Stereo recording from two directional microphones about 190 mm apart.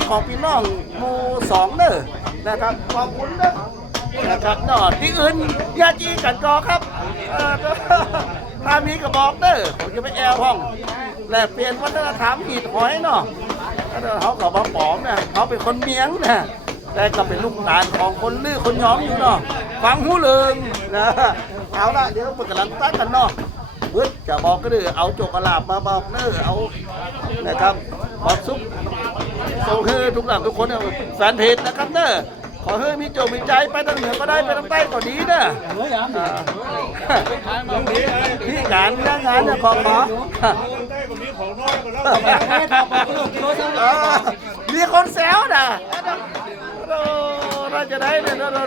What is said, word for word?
ของพี่น้องหมู่สองเด้อนะครับขอบคุณเด้อนะครับเนาะที่อื่นญาติกันกอครับถ้ามีกระบอกเด้อผมจะไปแอลห้องแลกเปลี่ยนวัฒนธรรมหีดหอยเนาะเขากับมาปอมเนี่ยเขาเป็นคนเมียงนะแต่ก็เป็นลูกหลานของคนลื้อคนย้อมอยู่เนาะฟังหูเลิงนะเอาละเดี๋ยวเปิดกำลังตั้งกันเนาะเพื่อจะบอกก็เลยเอาโจกลาบมาบอกเนอเอานะครับบอกซุปโซ่คือทุกหลังทุกคนเนี่ยแฟนเพจนะครับเนอขอให้มีโจมีใจไปทางเหนือก็ได้ไปทางใต้ก็ดีเนอะที่งานงานงานเนี่ยขอขอมีคนแซวนะเราจะได้เนี่ย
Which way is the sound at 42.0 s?
15° right (ahead or behind).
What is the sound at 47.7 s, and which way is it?
Speech, 10° right (ahead or behind).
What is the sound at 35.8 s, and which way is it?
Speech, 20° right (ahead or behind).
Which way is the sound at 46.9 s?
10° right (ahead or behind).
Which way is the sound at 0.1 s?
10° right (ahead or behind).